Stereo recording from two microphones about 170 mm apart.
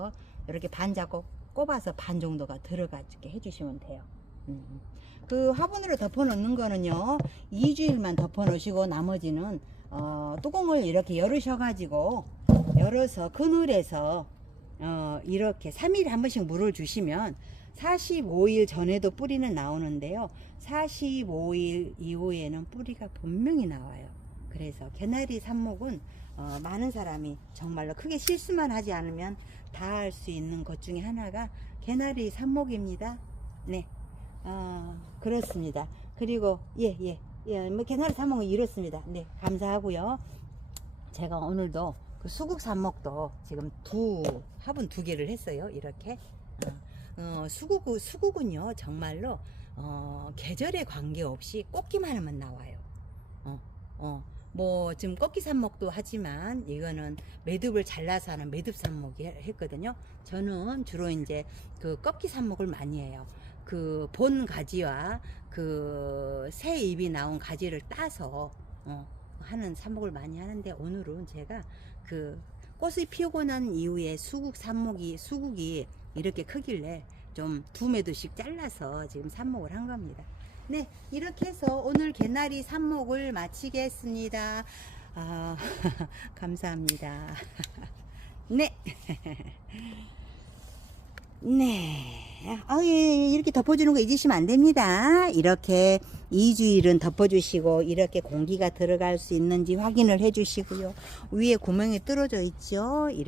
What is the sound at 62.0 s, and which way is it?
Speech, 65° right (ahead or behind).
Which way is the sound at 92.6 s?
15° right (ahead or behind).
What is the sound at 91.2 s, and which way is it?
Speech, centre (ahead or behind).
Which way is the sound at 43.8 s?
40° right (ahead or behind).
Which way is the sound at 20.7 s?
50° right (ahead or behind).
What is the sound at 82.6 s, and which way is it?
Speech, 65° right (ahead or behind).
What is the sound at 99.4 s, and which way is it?
Speech, 25° right (ahead or behind).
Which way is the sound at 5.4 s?
40° right (ahead or behind).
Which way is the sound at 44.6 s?
60° right (ahead or behind).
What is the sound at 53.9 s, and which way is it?
Speech, 60° right (ahead or behind).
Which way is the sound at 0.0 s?
40° right (ahead or behind).